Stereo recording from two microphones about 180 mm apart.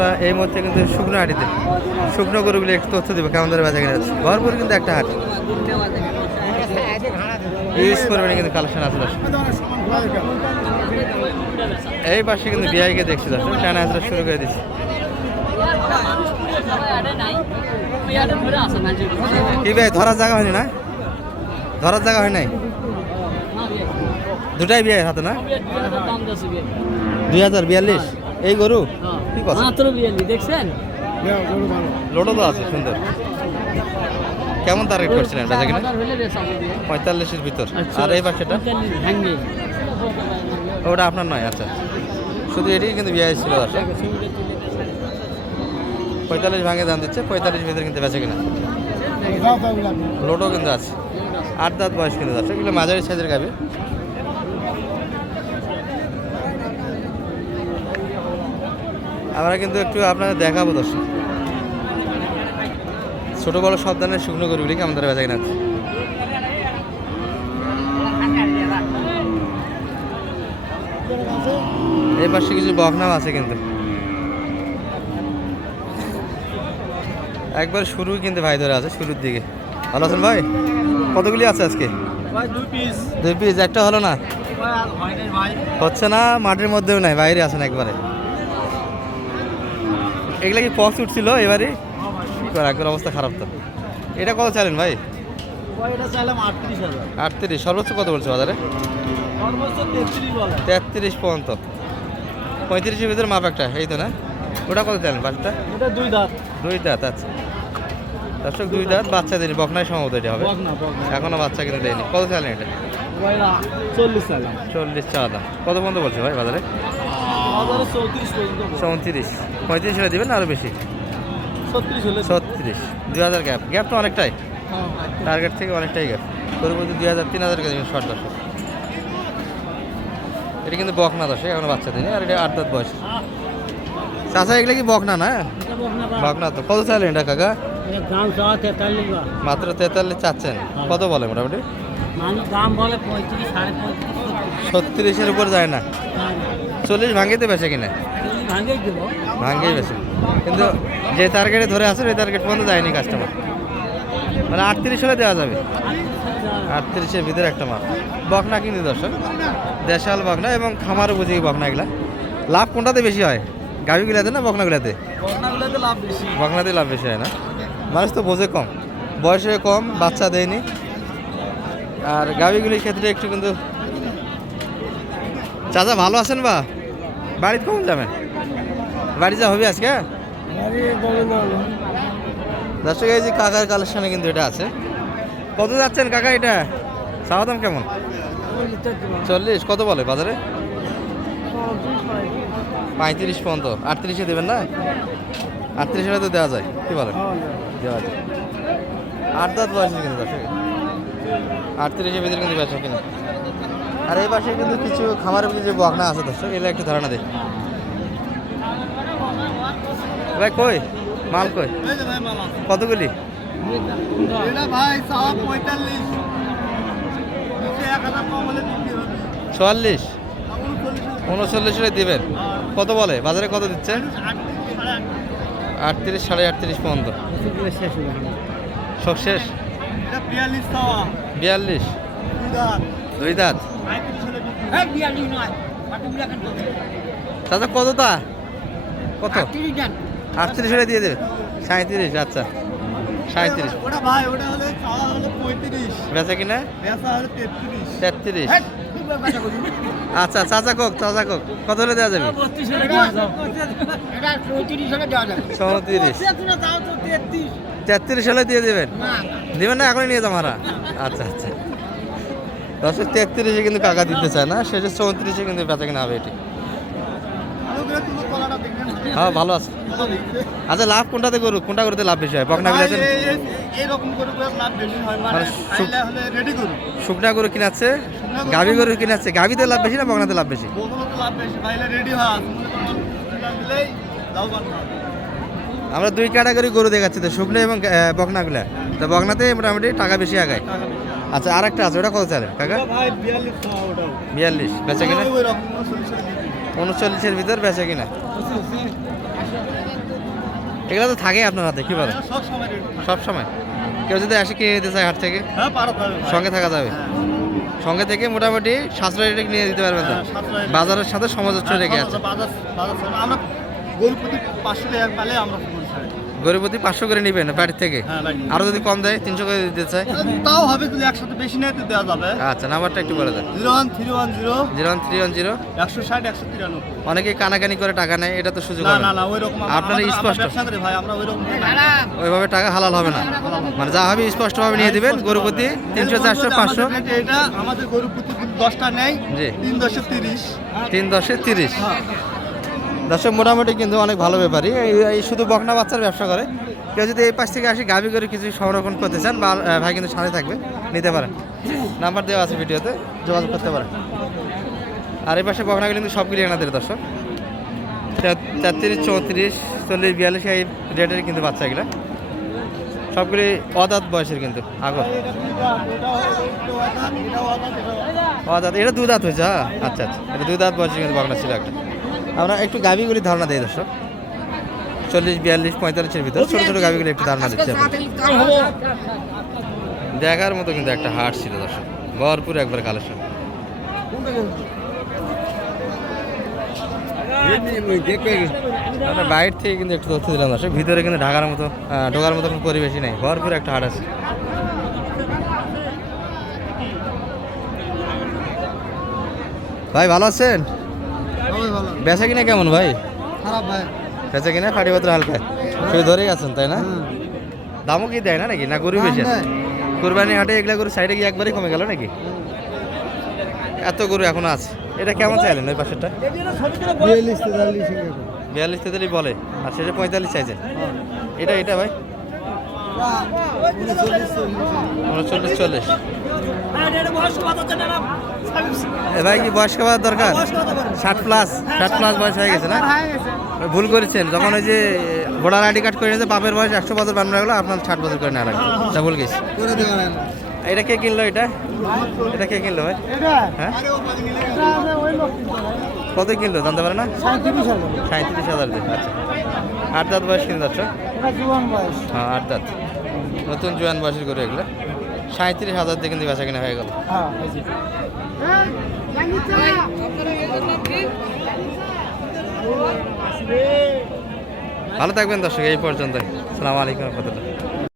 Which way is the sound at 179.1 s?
15° left (ahead or behind).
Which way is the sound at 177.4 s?
10° left (ahead or behind).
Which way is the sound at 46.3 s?
10° left (ahead or behind).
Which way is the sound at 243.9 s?
20° left (ahead or behind).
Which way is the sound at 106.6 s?
10° left (ahead or behind).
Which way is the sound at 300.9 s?
Centre (ahead or behind).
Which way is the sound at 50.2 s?
10° left (ahead or behind).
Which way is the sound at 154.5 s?
10° left (ahead or behind).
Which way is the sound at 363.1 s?
10° left (ahead or behind).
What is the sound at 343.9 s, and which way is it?
Speech, 20° left (ahead or behind).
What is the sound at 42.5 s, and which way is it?
Speech, 15° left (ahead or behind).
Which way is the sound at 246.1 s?
10° left (ahead or behind).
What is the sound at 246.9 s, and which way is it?
Speech, 55° left (ahead or behind).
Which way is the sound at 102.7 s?
5° left (ahead or behind).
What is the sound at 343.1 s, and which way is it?
A man's voice, 20° left (ahead or behind).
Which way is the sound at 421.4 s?
10° left (ahead or behind).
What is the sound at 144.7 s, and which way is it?
Speech, 25° left (ahead or behind).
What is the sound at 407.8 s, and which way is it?
Speech, 5° left (ahead or behind).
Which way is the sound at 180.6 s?
35° left (ahead or behind).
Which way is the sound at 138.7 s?
45° right (ahead or behind).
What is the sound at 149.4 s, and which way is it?
Speech, 15° left (ahead or behind).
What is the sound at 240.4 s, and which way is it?
A man's voice, 15° left (ahead or behind).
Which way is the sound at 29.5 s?
25° right (ahead or behind).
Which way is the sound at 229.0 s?
5° left (ahead or behind).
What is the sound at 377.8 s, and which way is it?
A woman's voice, 45° left (ahead or behind).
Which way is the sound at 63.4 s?
20° left (ahead or behind).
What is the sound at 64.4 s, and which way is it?
Speech, 25° left (ahead or behind).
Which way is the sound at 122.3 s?
15° left (ahead or behind).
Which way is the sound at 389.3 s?
15° left (ahead or behind).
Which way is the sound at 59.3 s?
15° left (ahead or behind).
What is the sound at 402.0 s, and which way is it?
Speech, 20° left (ahead or behind).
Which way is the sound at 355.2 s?
5° left (ahead or behind).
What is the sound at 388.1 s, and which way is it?
Speech, 70° left (ahead or behind).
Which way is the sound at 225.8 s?
5° left (ahead or behind).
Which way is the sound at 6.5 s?
75° left (ahead or behind).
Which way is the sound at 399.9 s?
20° left (ahead or behind).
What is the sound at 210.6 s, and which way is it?
Speech, 10° left (ahead or behind).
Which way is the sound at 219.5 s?
5° left (ahead or behind).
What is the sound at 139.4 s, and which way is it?
Speech, 5° left (ahead or behind).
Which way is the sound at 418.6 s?
5° left (ahead or behind).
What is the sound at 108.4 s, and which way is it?
Speech, 10° left (ahead or behind).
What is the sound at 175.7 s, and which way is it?
Speech, centre (ahead or behind).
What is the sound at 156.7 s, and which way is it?
Speech, 15° left (ahead or behind).